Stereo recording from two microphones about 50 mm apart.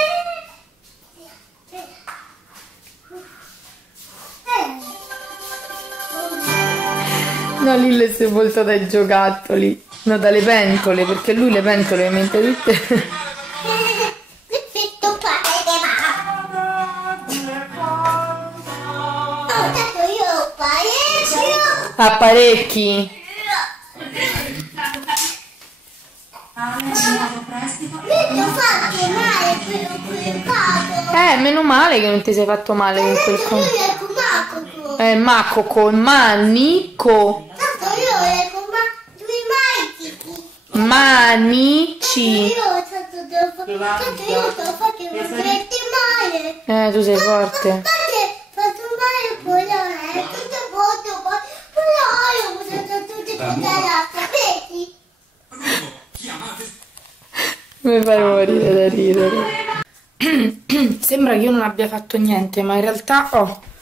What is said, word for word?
No, Lillo è sepolta dai giocattoli, no, dalle pentole, perché lui le pentole le mette tutte. Apparecchi. Eh, meno male che non ti sei fatto male con quel con. Eh, Macoco, manico. Manici. Eh, tu sei forte. Mi fa morire da ridere. Sembra che io non abbia fatto niente, ma in realtà ho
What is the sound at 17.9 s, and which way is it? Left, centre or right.
Music, centre.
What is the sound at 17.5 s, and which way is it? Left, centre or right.
Music, right.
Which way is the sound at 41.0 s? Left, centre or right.
Centre.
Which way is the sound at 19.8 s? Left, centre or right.
Centre.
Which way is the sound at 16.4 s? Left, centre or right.
Centre.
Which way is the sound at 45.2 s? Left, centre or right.
Centre.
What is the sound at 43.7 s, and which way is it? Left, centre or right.
Speech, centre.